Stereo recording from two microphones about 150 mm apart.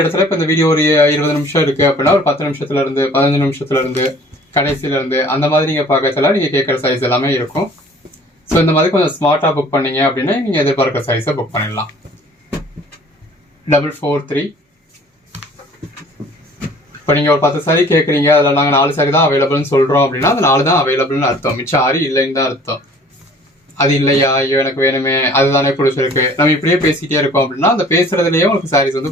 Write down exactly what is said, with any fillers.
இடத்துல இப்போ இந்த வீடியோ ஒரு இருபது நிமிஷம் இருக்கு அப்படின்னா ஒரு பத்து நிமிஷத்துல இருந்து பதினஞ்சு நிமிஷத்துல இருந்து கடைசியில இருந்து அந்த மாதிரி நீங்க பார்க்கறதுல நீங்க கேட்கற சைஸ் எல்லாமே இருக்கும். ஸோ இந்த மாதிரி கொஞ்சம் ஸ்மார்ட்டா புக் பண்ணீங்க அப்படின்னா நீங்க எதிர்பார்க்குற சைஸை புக் பண்ணிடலாம். டபுள் ஃபோர் த்ரீ இப்போ நீங்கள் ஒரு பத்து சாரி கேட்குறீங்க, அதில் நாங்கள் நாலு சாரி தான் அவைலபிள்னு சொல்கிறோம் அப்படின்னா அது நாலு தான் அவைலபிள்னு அர்த்தம், மிச்சம் ஆறு இல்லைன்னு தான் அர்த்தம். அது இல்லையா, ஐயோ எனக்கு வேணுமே, அதுதானே பிடிச்சிருக்கு, நம்ம இப்படியே பேசிகிட்டே இருக்கோம் அப்படின்னா அந்த பேசுறதுலேயே உங்களுக்கு சாரீஸ் வந்து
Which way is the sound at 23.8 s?
20° left (ahead or behind).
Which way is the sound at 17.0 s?
15° left (ahead or behind).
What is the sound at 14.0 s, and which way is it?
A man's voice, 10° left (ahead or behind).